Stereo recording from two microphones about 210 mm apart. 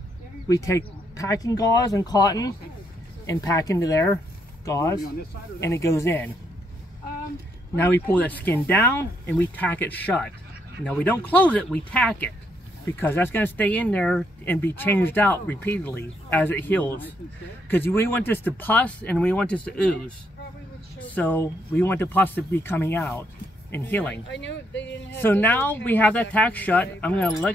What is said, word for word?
we take packing gauze and cotton and pack into there, gauze, and it goes in. Now we pull that skin down and we tack it shut. Now we don't close it, we tack it, because that's going to stay in there and be changed out repeatedly as it heals. Because we want this to pus and we want this to ooze. So we want the pus to be coming out and healing. So now we have that tacked shut. I'm going to let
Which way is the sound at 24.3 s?
60° left (ahead or behind).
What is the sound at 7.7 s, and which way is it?
Speech, 10° left (ahead or behind).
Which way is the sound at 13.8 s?
5° left (ahead or behind).